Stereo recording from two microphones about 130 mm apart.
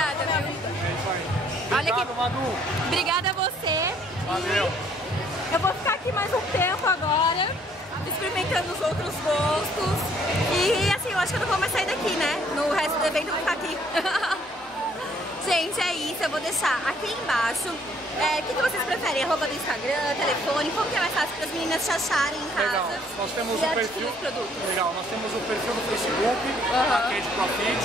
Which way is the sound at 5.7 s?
20° left (ahead or behind).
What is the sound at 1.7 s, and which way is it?
Basketball bounce, centre (ahead or behind).